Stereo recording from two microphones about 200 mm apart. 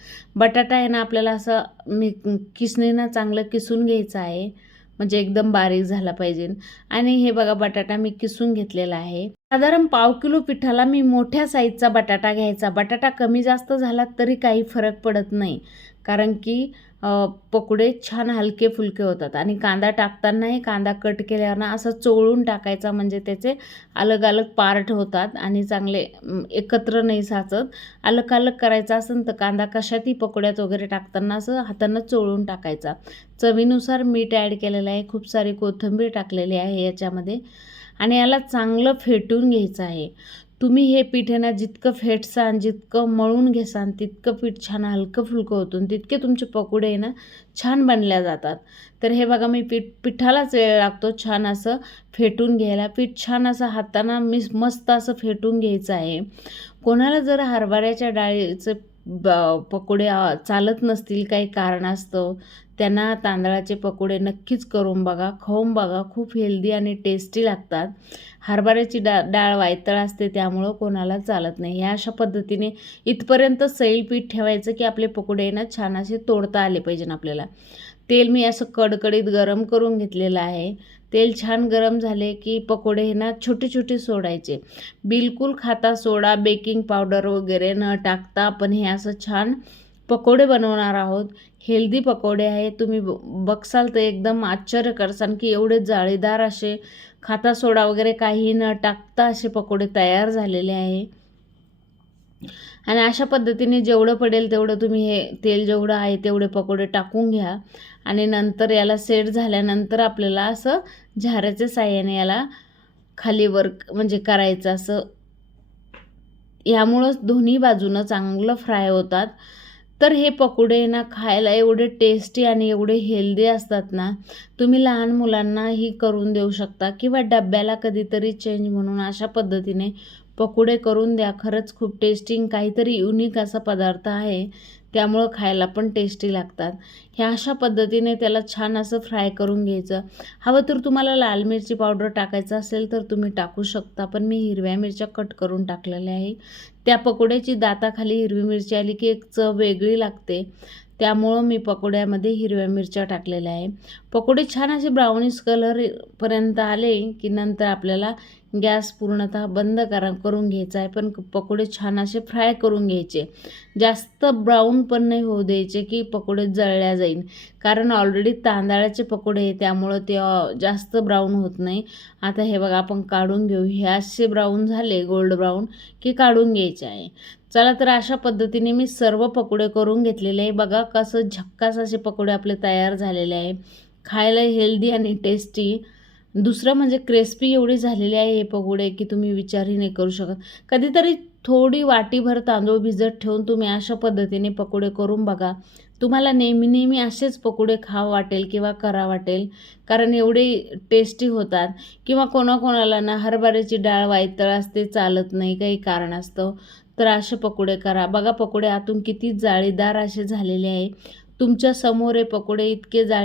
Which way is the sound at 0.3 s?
15° left (ahead or behind).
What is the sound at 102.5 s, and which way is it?
Speech, 20° left (ahead or behind).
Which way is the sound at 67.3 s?
15° left (ahead or behind).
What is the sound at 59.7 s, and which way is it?
Speech, 15° left (ahead or behind).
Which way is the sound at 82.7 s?
15° left (ahead or behind).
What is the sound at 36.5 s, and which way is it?
Speech, 20° left (ahead or behind).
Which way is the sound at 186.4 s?
20° left (ahead or behind).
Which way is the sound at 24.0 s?
15° left (ahead or behind).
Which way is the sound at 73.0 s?
15° left (ahead or behind).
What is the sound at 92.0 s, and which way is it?
Speech, 15° left (ahead or behind).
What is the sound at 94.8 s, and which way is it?
A woman's voice, 15° left (ahead or behind).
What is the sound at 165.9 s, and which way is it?
Speech, 20° left (ahead or behind).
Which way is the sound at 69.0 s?
15° left (ahead or behind).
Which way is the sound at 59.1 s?
35° left (ahead or behind).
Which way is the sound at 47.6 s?
15° left (ahead or behind).